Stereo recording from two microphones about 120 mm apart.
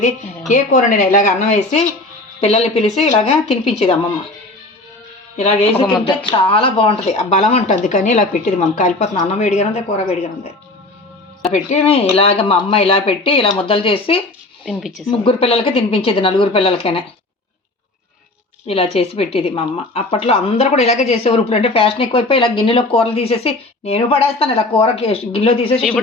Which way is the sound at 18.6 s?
50° left (ahead or behind).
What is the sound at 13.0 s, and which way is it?
Speech, 50° left (ahead or behind).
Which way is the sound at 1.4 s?
70° left (ahead or behind).